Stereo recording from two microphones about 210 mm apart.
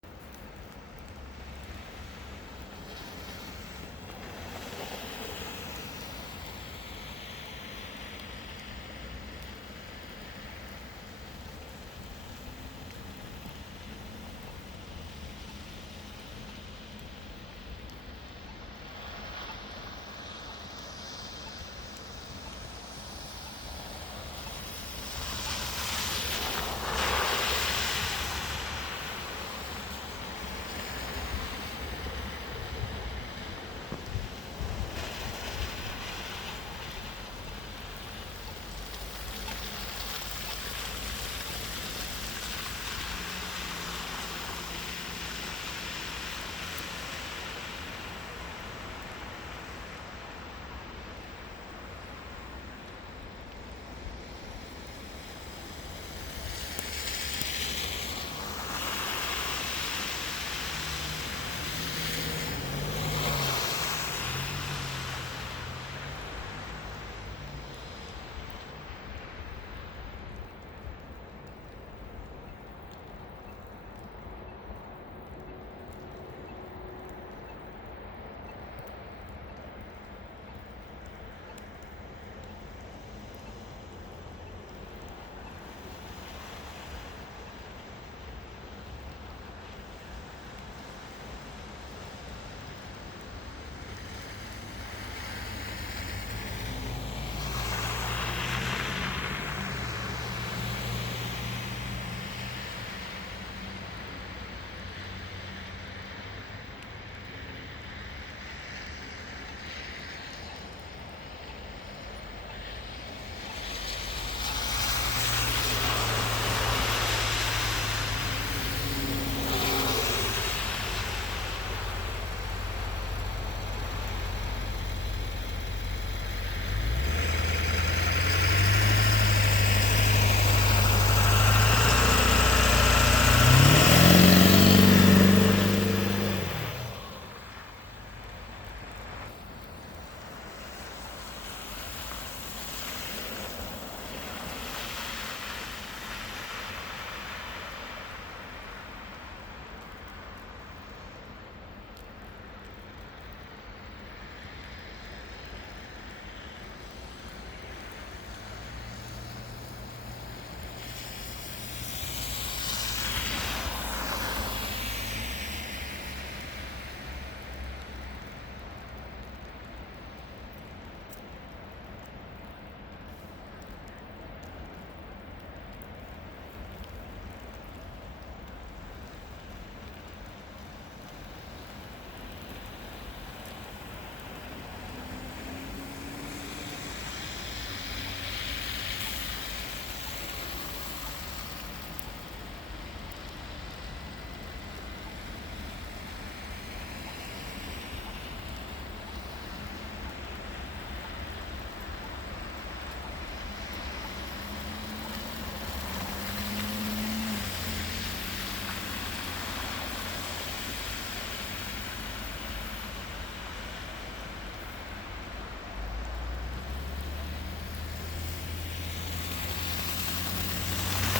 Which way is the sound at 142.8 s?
10° left (ahead or behind).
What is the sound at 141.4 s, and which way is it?
Vehicle, 10° left (ahead or behind).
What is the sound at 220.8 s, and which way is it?
Vehicle, centre (ahead or behind).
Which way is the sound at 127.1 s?
60° left (ahead or behind).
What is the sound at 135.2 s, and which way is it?
Vehicle, 5° left (ahead or behind).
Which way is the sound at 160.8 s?
40° left (ahead or behind).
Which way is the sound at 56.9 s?
40° left (ahead or behind).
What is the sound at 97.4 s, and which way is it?
Vehicle, 15° left (ahead or behind).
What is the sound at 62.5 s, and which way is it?
Vehicle, 30° left (ahead or behind).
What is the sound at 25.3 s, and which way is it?
Boat, 5° left (ahead or behind).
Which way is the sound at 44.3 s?
Centre (ahead or behind).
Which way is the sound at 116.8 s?
Centre (ahead or behind).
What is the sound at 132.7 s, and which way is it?
Vehicle, centre (ahead or behind).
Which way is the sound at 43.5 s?
Centre (ahead or behind).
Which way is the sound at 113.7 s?
25° left (ahead or behind).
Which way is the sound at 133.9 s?
30° left (ahead or behind).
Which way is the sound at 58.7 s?
10° left (ahead or behind).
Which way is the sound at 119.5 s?
25° left (ahead or behind).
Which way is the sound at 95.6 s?
45° left (ahead or behind).